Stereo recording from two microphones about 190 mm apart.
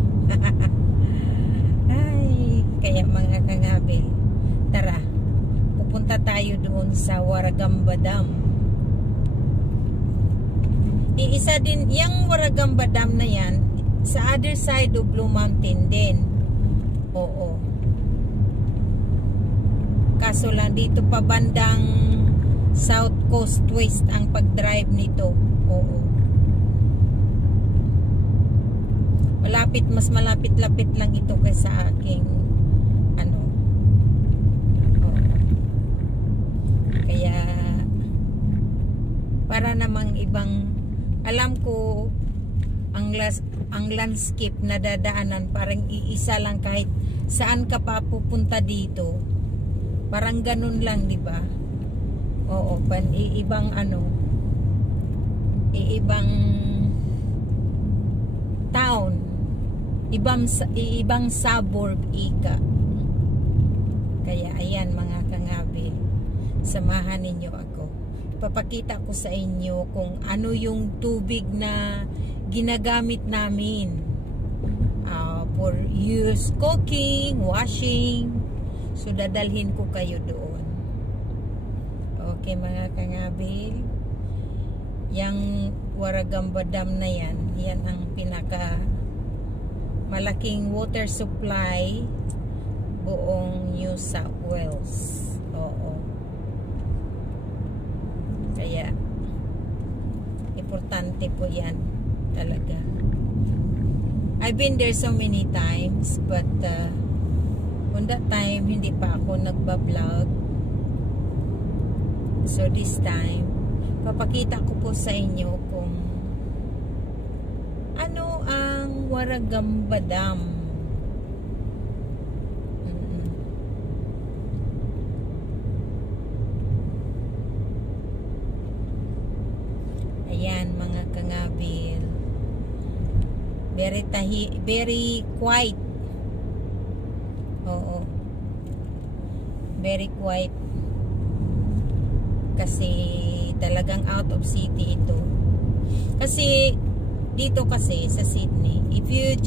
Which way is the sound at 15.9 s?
25° right (ahead or behind).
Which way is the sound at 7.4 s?
25° right (ahead or behind).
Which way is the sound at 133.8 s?
25° right (ahead or behind).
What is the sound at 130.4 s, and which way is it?
Music, 30° right (ahead or behind).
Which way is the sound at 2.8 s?
25° right (ahead or behind).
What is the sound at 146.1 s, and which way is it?
Speech, 25° right (ahead or behind).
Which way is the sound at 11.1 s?
25° right (ahead or behind).